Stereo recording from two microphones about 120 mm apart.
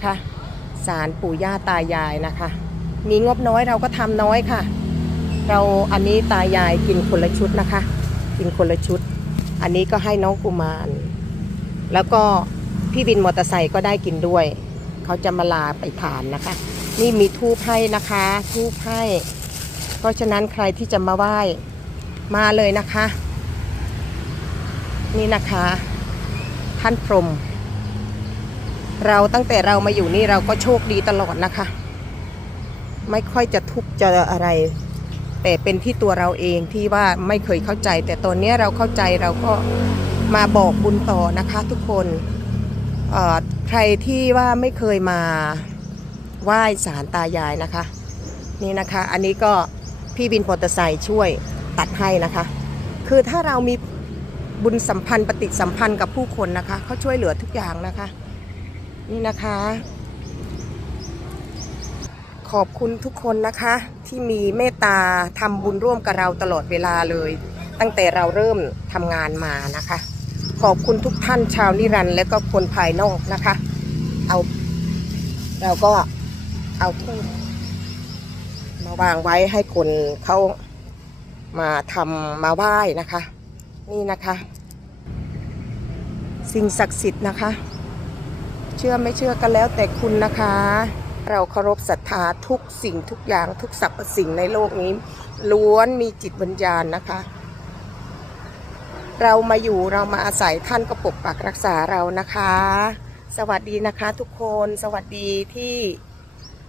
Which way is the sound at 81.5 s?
5° right (ahead or behind).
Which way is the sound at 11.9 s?
10° right (ahead or behind).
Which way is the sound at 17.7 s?
5° right (ahead or behind).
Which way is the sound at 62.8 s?
15° right (ahead or behind).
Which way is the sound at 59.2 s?
Centre (ahead or behind).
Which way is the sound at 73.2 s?
20° right (ahead or behind).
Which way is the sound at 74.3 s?
35° right (ahead or behind).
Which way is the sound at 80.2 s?
20° right (ahead or behind).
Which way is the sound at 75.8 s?
30° right (ahead or behind).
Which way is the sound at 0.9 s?
5° right (ahead or behind).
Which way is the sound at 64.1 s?
20° right (ahead or behind).